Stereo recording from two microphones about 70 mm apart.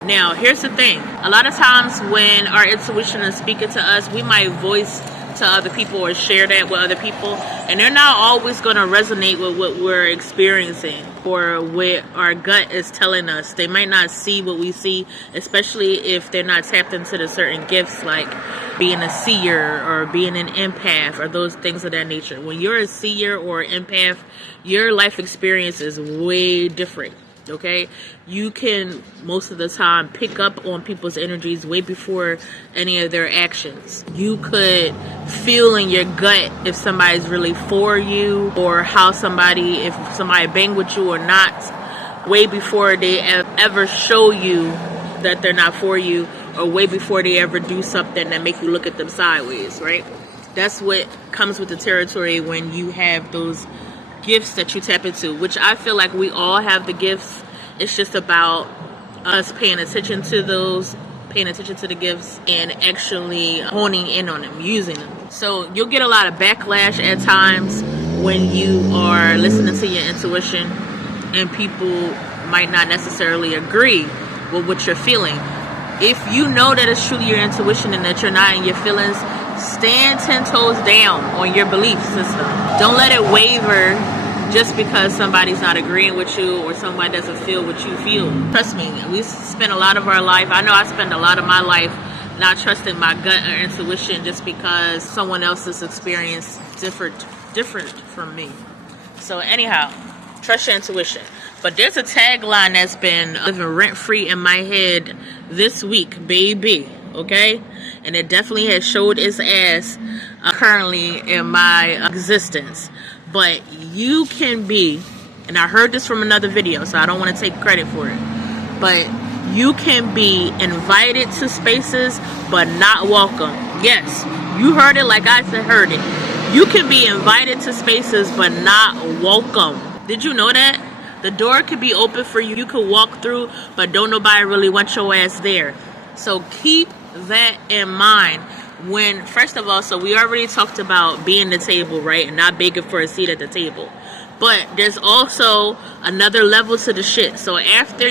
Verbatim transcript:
Now, here's the thing. A lot of times when our intuition is speaking to us, we might voice to other people or share that with other people, and they're not always going to resonate with what we're experiencing or what our gut is telling us. They might not see what we see, especially if they're not tapped into the certain gifts like being a seer or being an empath or those things of that nature. When you're a seer or an empath, your life experience is way different. Okay, you can most of the time pick up on people's energies way before any of their actions. You could feel in your gut if somebody's really for you, or how somebody, if somebody bang with you or not, way before they ever show you that they're not for you, or way before they ever do something that make you look at them sideways, right? That's what comes with the territory when you have those gifts that you tap into, which I feel like we all have the gifts. It's just about us paying attention to those, paying attention to the gifts, and actually honing in on them, using them. So you'll get a lot of backlash at times when you are listening to your intuition, and people might not necessarily agree with what you're feeling. If you know that it's truly your intuition and that you're not in your feelings, stand ten toes down on your belief system. Don't let it waver just because somebody's not agreeing with you or somebody doesn't feel what you feel. Trust me, we spend a lot of our life, I know I spend a lot of my life not trusting my gut or intuition just because someone else's experience different, different from me. So anyhow, trust your intuition. But there's a tagline that's been living rent-free in my head this week, baby. Okay, and it definitely has showed its ass uh, currently in my existence. But you can be, and I heard this from another video, so I don't want to take credit for it, but you can be invited to spaces but not welcome. Yes, you heard it like I heard it. You can be invited to spaces but not welcome. Did you know that? The door could be open for you. You could walk through, but don't nobody really want your ass there. So keep that in mind when, first of all, so we already talked about being the table, right? And not begging for a seat at the table. But there's also another level to the shit. So after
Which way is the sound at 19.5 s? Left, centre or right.
Centre.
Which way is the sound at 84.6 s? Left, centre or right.
Left.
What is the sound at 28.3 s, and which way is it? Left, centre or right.
Speech, left.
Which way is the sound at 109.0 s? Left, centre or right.
Left.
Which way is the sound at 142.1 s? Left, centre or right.
Centre.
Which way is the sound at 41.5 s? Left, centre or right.
Left.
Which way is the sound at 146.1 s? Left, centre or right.
Left.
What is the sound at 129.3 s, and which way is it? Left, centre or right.
Speech, left.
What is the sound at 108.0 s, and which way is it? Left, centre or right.
Speech, left.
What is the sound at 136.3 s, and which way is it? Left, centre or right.
Speech, left.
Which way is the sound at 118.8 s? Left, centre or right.
Left.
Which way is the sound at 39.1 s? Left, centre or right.
Left.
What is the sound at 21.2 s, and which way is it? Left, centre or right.
Speech, left.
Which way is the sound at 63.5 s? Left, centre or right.
Left.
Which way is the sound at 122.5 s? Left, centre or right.
Centre.